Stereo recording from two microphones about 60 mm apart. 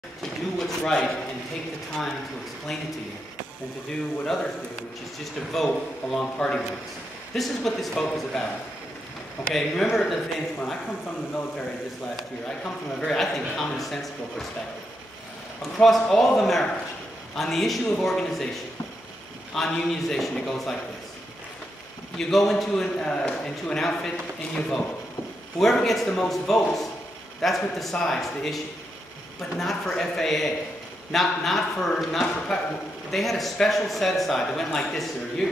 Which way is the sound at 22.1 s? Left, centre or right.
Centre.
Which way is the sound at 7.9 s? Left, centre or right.
Centre.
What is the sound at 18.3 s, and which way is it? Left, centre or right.
A man's voice, centre.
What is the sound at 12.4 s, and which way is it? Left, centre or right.
A man's voice, centre.